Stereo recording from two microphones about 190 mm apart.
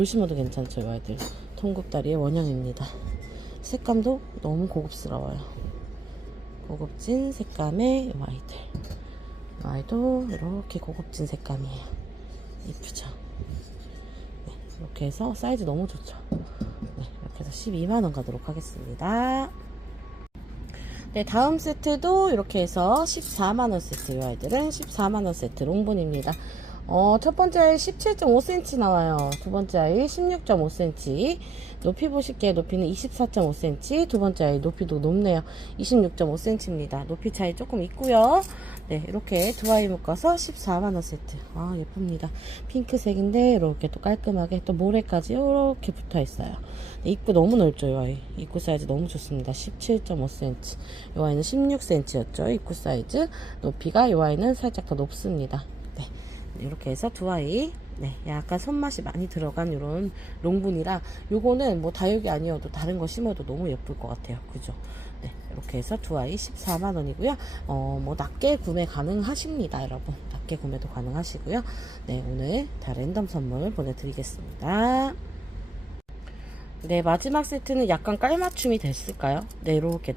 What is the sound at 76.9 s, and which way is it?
Speech, 10° right (ahead or behind).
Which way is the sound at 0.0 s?
35° right (ahead or behind).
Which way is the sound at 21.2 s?
15° right (ahead or behind).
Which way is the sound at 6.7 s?
25° right (ahead or behind).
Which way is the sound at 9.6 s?
20° right (ahead or behind).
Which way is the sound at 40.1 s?
15° right (ahead or behind).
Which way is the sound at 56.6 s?
10° right (ahead or behind).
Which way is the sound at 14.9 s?
30° right (ahead or behind).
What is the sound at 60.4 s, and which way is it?
Speech, 10° right (ahead or behind).